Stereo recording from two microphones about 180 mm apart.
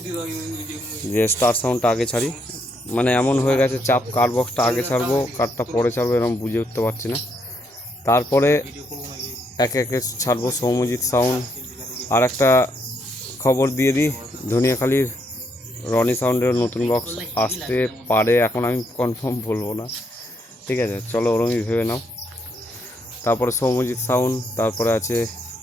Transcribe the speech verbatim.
যে স্টার সাউন্ডটা আগে ছাড়ি, মানে এমন হয়ে গেছে চাপ কার বক্সটা আগে ছাড়বো কারটা পরে ছাড়বো এরকম বুঝে উঠতে পারছি না। তারপরে একে একে ছাড়বো সৌম্যজিৎ সাউন্ড। আর একটা খবর দিয়ে দিই, ধনিয়াখালীর রনি সাউন্ডের নতুন বক্স আসতে পারে, এখন আমি কনফার্ম বলবো না, ঠিক আছে, চলো ওরমই ভেবে নাও। তারপরে সৌম্যজিৎ সাউন্ড, তারপরে আছে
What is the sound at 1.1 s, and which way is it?
Speech, 10° left (ahead or behind).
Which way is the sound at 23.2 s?
10° left (ahead or behind).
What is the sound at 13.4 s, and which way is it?
Speech, 15° left (ahead or behind).